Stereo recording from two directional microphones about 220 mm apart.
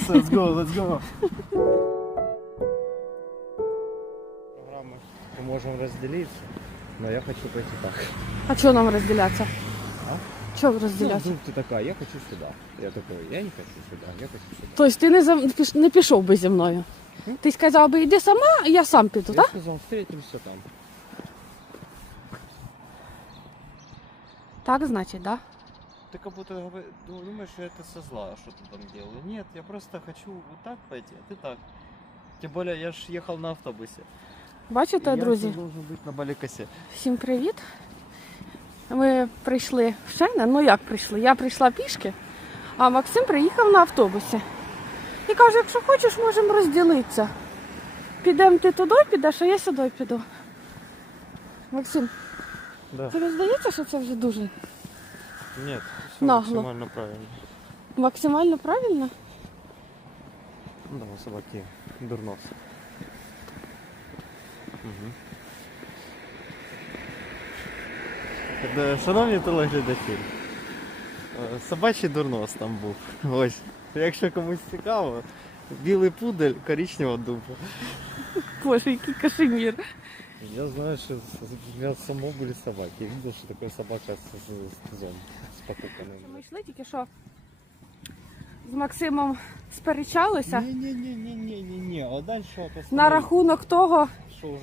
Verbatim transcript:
Let's go, let's go. Программы мы можем разделиться, но я хочу пойти так. А что нам разделяться? А? Что разделяться? Ну, ты такая, я хочу сюда. Я такой, я не хочу сюда, я хочу сюда. То есть ты не, за... не пішов би зі мною? М? Ти сказав би, йди сама, а я сам піду, так? Я сказав, встретимся там. Так, значит, да? Ты как будто думаешь, что это со зла, что ты там делаю. Нет, я просто хочу вот так пойти, а ты так. Тем более, я ж ехал на автобусе. Бачите, друзі? Я должен бути на Балікасі. Всім привіт. Ми прийшли в Шейне. Ну як прийшли? Я прийшла пішки, а Максим приїхав на автобусі. І каже, якщо хочеш, можемо розділитися. Підемо ти туди підеш, а я сюди піду. Максим, да. Тобі здається, що це вже дуже Ні, все нагло. Максимально правильно. Максимально правильно? Да, собаки дурнос. Угу. Шановні телеглядачі, собачий дурнос там був. Ось. Якщо комусь цікаво, білий пудель, коричнева дупа. Боже, який кашемір. Я знаю, что у меня само были собаки. Я видел, что такая собака с, с, с тузом, с покупками. Ми йшли тільки що з Максимом сперечалися. Ні-ні-ні-ні-ні-ні. А дальше на рахунок того, що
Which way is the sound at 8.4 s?
15° left (ahead or behind).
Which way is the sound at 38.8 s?
Centre (ahead or behind).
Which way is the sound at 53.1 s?
25° right (ahead or behind).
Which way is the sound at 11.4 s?
45° right (ahead or behind).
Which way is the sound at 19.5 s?
45° right (ahead or behind).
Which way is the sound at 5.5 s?
40° right (ahead or behind).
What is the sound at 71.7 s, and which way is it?
Speech, 5° left (ahead or behind).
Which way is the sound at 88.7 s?
10° left (ahead or behind).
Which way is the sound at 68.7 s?
10° left (ahead or behind).